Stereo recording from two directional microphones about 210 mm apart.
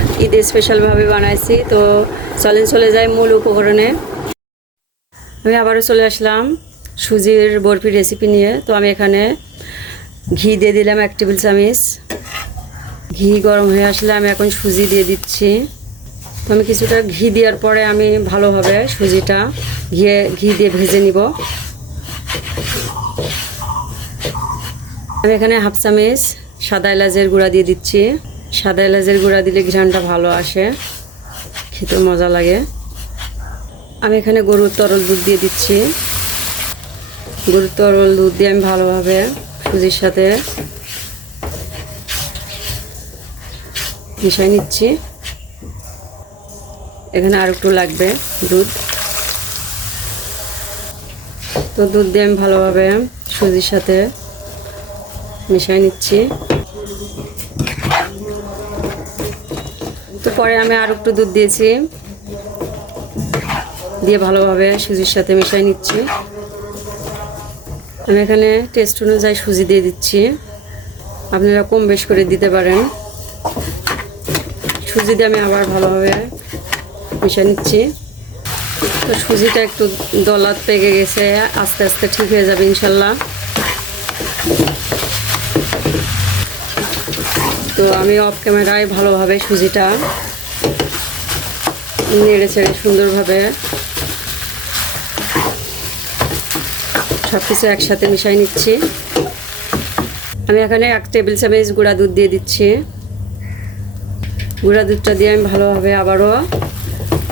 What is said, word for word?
ঈদে স্পেশালভাবে বানাইছি। তো চলেন চলে যাই মূল উপকরণে। আমি আবারও চলে আসলাম সুজির বরফি রেসিপি নিয়ে। তো আমি এখানে ঘি দিয়ে দিলাম এক টেবিল চামচ। ঘি গরম হয়ে আসলে আমি এখন সুজি দিয়ে দিচ্ছি। তো আমি কিছুটা ঘি দেওয়ার পরে আমি ভালোভাবে সুজিটা ঘিয়ে ঘি দিয়ে ভেজে নিব। আমি এখানে হাফ চামচ সাদা এলাচের গুঁড়া দিয়ে দিচ্ছি। সাদা এলাচের গুঁড়া দিলে ঘ্রাণটা ভালো আসে, খেতে মজা লাগে। আমি এখানে গরুর তরল দুধ দিয়ে দিচ্ছি। গরুর তরল দুধ দিয়ে আমি ভালোভাবে সুজির সাথে মিশিয়ে নিচ্ছি। এখানে আর একটু লাগবে দুধ। তো দুধ দিয়ে আমি ভালোভাবে সুজির সাথে মিশিয়ে নিচ্ছি। তো পরে আমি আর একটু দুধ দিয়েছি, দিয়ে ভালোভাবে সুজির সাথে মিশিয়ে নিচ্ছি। আমি এখানে টেস্ট অনুযায়ী সুজি দিয়ে দিচ্ছি, আপনারা কম বেশ করে দিতে পারেন। সুজি দিয়ে আমি আবার ভালোভাবে মিশিয়ে নিচ্ছি। তো সুজিটা একটু দলাত পেকে গেছে, আস্তে আস্তে ঠিক হয়ে যাবে ইনশাল্লাহ। তো আমি অফ ক্যামেরায় ভালোভাবে সুজিটা নেড়ে ছেড়ে সুন্দরভাবে সব কিছু একসাথে মিশিয়ে নিচ্ছি। আমি এখানে এক টেবিল চামচ গুঁড়া দুধ দিয়ে দিচ্ছি। গুঁড়া দুধটা দিয়ে আমি ভালোভাবে আবারও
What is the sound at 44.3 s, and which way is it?
Speech, 50° right (ahead or behind).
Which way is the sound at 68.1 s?
55° right (ahead or behind).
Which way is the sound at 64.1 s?
50° right (ahead or behind).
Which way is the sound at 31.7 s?
50° right (ahead or behind).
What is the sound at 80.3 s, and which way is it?
Speech, 55° right (ahead or behind).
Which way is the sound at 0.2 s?
50° right (ahead or behind).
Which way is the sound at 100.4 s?
55° right (ahead or behind).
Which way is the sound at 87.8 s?
50° right (ahead or behind).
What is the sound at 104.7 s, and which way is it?
Speech, 50° right (ahead or behind).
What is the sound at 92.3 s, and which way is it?
Speech, 45° right (ahead or behind).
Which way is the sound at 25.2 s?
50° right (ahead or behind).